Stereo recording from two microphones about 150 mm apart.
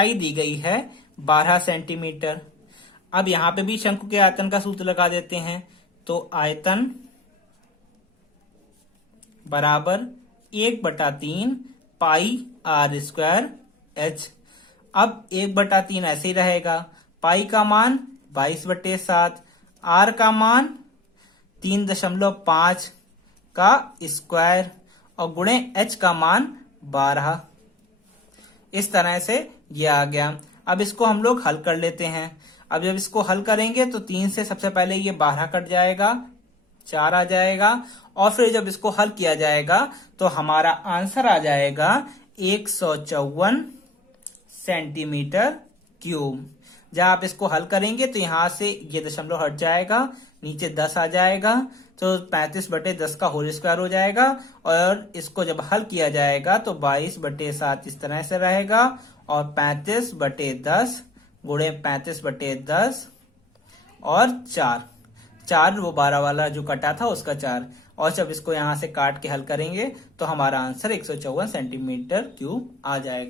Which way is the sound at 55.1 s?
25° left (ahead or behind).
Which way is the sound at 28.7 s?
20° left (ahead or behind).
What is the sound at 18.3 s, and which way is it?
Speech, 25° left (ahead or behind).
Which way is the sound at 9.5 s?
35° left (ahead or behind).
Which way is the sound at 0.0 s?
30° left (ahead or behind).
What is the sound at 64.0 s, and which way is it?
A man's voice, 25° left (ahead or behind).